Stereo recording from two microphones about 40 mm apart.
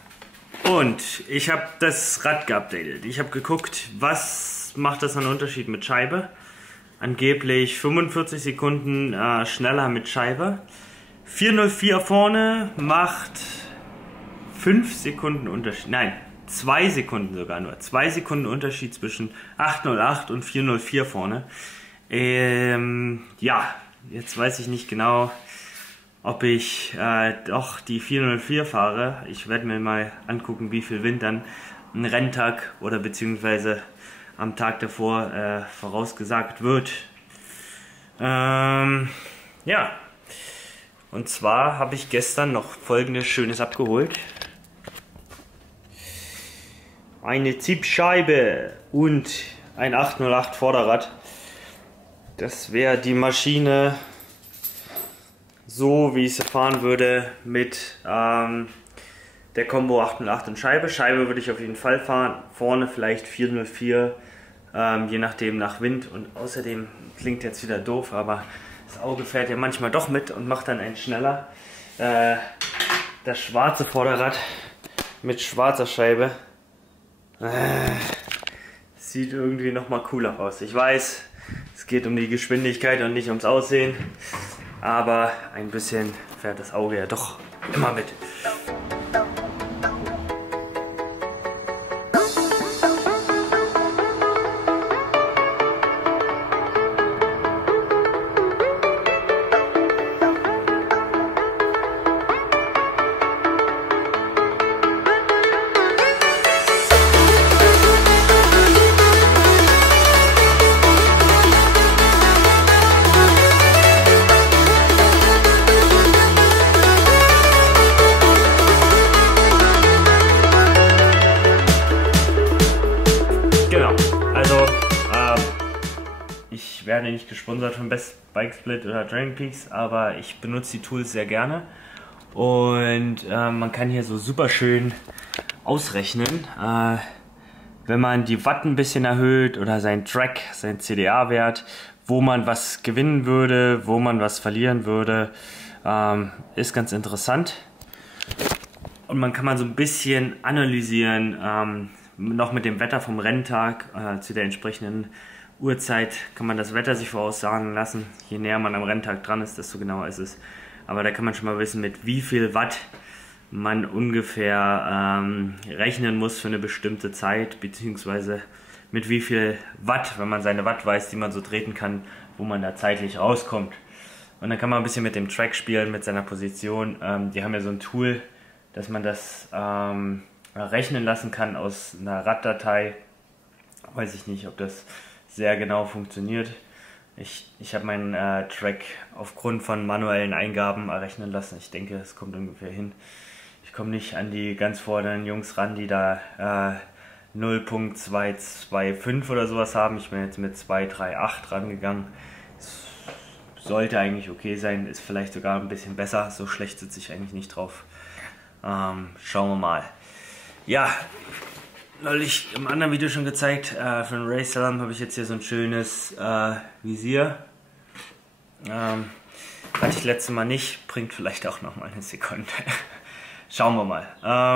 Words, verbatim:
Und ich habe das Rad geupdatet. Ich habe geguckt, was macht das einen Unterschied mit Scheibe. Angeblich fünfundvierzig Sekunden äh, schneller mit Scheibe. vierhundertvier vorne macht fünf Sekunden Unterschied. Nein, zwei Sekunden sogar nur. zwei Sekunden Unterschied zwischen achthundertacht und vierhundertvier vorne. Ähm, ja, jetzt weiß ich nicht genau, ob ich äh, doch die vierhundertvier fahre. Ich werde mir mal angucken, wie viel Wind dann am Renntag oder beziehungsweise am Tag davor äh, vorausgesagt wird. Ähm, ja, und zwar habe ich gestern noch Folgendes Schönes abgeholt. Eine Zippscheibe und ein achthundertacht Vorderrad. Das wäre die Maschine, so wie ich sie fahren würde, mit ähm, der Combo achthundertacht und Scheibe. Scheibe würde ich auf jeden Fall fahren. Vorne vielleicht vierhundertvier, ähm, je nachdem nach Wind. Und außerdem klingt jetzt wieder doof, aber das Auge fährt ja manchmal doch mit und macht dann einen schneller. Äh, das schwarze Vorderrad mit schwarzer Scheibe äh, sieht irgendwie nochmal cooler aus. Ich weiß, es geht um die Geschwindigkeit und nicht ums Aussehen, aber ein bisschen fährt das Auge ja doch immer mit. Ich werde nicht gesponsert von Best Bike Split oder Driving Peaks, aber ich benutze die Tools sehr gerne und äh, man kann hier so super schön ausrechnen, äh, wenn man die Watt ein bisschen erhöht oder sein Track, sein C D A-Wert, wo man was gewinnen würde, wo man was verlieren würde, ähm, ist ganz interessant. Und man kann man so ein bisschen analysieren, ähm, noch mit dem Wetter vom Renntag äh, zu der entsprechenden Uhrzeit kann man das Wetter sich voraussagen lassen. Je näher man am Renntag dran ist, desto genauer ist es. Aber da kann man schon mal wissen, mit wie viel Watt man ungefähr ähm, rechnen muss für eine bestimmte Zeit, beziehungsweise mit wie viel Watt, wenn man seine Watt weiß, die man so treten kann, wo man da zeitlich rauskommt. Und dann kann man ein bisschen mit dem Track spielen, mit seiner Position. Ähm, die haben ja so ein Tool, dass man das ähm, rechnen lassen kann aus einer Raddatei. Weiß ich nicht, ob das sehr genau funktioniert. Ich, ich habe meinen äh, Track aufgrund von manuellen Eingaben errechnen lassen. Ich denke, es kommt ungefähr hin. Ich komme nicht an die ganz vorderen Jungs ran, die da äh, null Komma zwei zwei fünf oder sowas haben. Ich bin jetzt mit zwei Komma drei acht rangegangen. Das sollte eigentlich okay sein, ist vielleicht sogar ein bisschen besser. So schlecht sitze ich eigentlich nicht drauf. Ähm, schauen wir mal. Ja, neulich im anderen Video schon gezeigt, äh, für den Race Alarm habe ich jetzt hier so ein schönes äh, Visier. Ähm, hatte ich letztes Mal nicht, bringt vielleicht auch noch mal eine Sekunde. Schauen wir mal. Ähm,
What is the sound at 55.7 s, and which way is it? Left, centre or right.
Speech, centre.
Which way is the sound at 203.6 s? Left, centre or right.
Centre.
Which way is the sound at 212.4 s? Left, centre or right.
Centre.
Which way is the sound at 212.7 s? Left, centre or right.
Centre.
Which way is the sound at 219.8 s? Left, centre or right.
Centre.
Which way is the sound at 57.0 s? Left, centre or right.
Centre.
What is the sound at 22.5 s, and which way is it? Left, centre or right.
A man's voice, centre.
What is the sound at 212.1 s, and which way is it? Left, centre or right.
Speech, centre.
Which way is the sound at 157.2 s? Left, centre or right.
Centre.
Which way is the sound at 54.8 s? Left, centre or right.
Centre.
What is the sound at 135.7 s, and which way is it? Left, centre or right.
Speech, centre.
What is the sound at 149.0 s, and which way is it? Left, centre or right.
Speech, centre.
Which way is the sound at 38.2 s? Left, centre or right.
Centre.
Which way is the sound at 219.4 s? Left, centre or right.
Centre.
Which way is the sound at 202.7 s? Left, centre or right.
Centre.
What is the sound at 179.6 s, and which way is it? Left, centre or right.
Speech, centre.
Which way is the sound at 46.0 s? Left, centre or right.
Centre.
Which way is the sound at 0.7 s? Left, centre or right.
Centre.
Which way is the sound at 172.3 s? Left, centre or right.
Centre.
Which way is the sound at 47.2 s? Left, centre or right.
Centre.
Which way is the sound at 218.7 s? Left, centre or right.
Centre.